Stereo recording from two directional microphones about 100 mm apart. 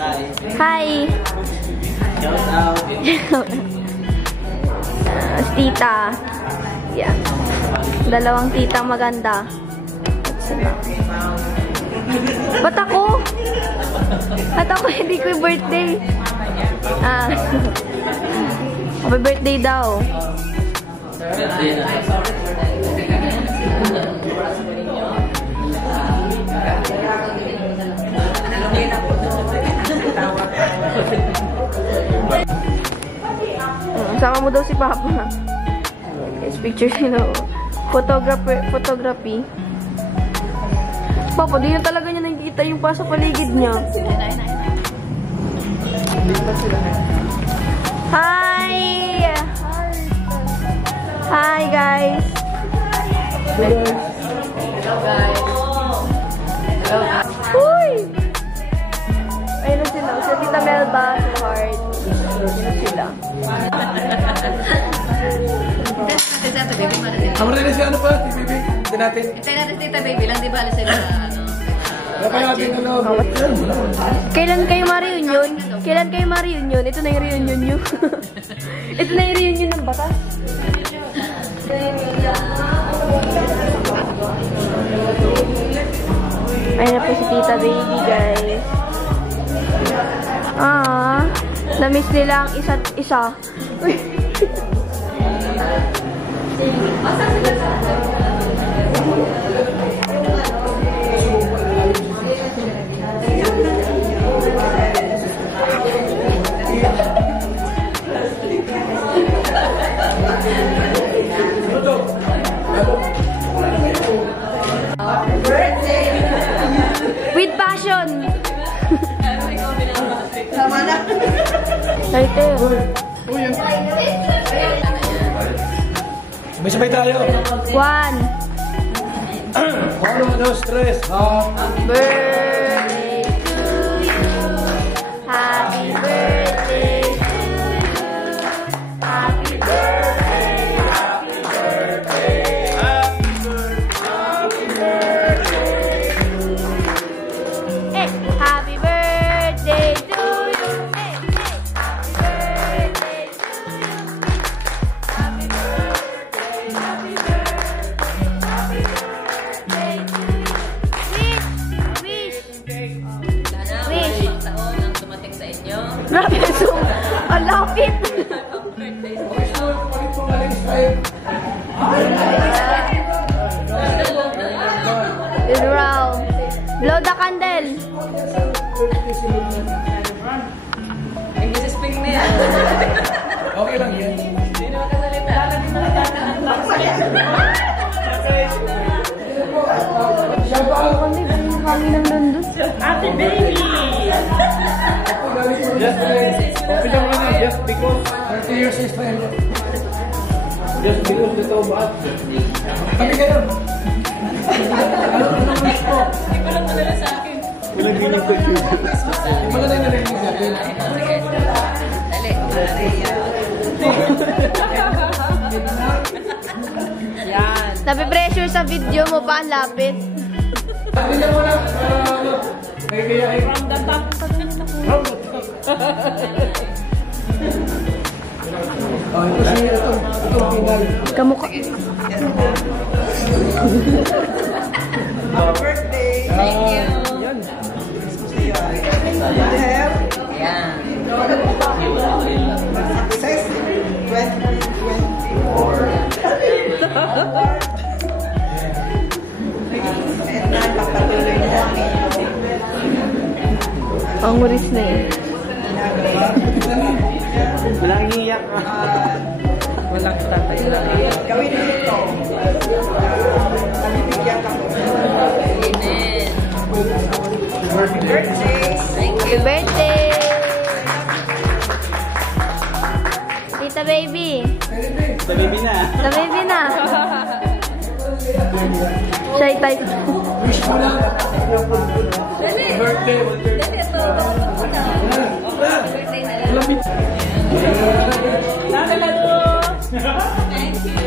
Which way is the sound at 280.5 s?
20° left (ahead or behind).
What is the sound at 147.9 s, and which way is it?
Music, 10° left (ahead or behind).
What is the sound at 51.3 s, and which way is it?
Music, 5° left (ahead or behind).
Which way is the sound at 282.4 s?
20° right (ahead or behind).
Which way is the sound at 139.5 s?
20° right (ahead or behind).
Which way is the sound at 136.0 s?
20° right (ahead or behind).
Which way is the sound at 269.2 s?
15° right (ahead or behind).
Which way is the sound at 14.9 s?
15° right (ahead or behind).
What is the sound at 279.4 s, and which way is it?
A woman's voice, 15° right (ahead or behind).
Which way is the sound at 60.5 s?
15° right (ahead or behind).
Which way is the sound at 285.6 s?
20° right (ahead or behind).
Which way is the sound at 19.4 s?
20° right (ahead or behind).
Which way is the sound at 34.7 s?
15° left (ahead or behind).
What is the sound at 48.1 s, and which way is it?
Child singing, 15° right (ahead or behind).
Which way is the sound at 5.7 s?
5° left (ahead or behind).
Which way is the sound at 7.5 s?
20° left (ahead or behind).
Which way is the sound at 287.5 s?
20° left (ahead or behind).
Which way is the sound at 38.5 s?
5° left (ahead or behind).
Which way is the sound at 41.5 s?
15° right (ahead or behind).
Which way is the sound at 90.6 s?
10° left (ahead or behind).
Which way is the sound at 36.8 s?
15° left (ahead or behind).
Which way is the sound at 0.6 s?
Centre (ahead or behind).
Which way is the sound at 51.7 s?
15° left (ahead or behind).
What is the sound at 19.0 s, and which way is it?
Music, 5° left (ahead or behind).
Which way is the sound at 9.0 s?
15° left (ahead or behind).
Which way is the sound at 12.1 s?
20° right (ahead or behind).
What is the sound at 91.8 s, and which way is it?
A woman's voice, 10° left (ahead or behind).